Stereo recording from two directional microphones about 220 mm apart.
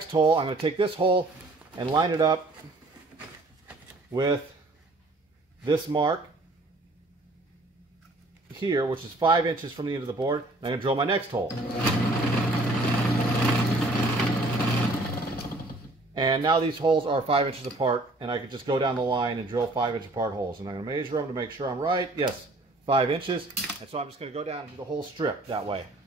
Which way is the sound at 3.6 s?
15° right (ahead or behind).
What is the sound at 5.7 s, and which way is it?
Speech, 20° right (ahead or behind).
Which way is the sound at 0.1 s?
20° right (ahead or behind).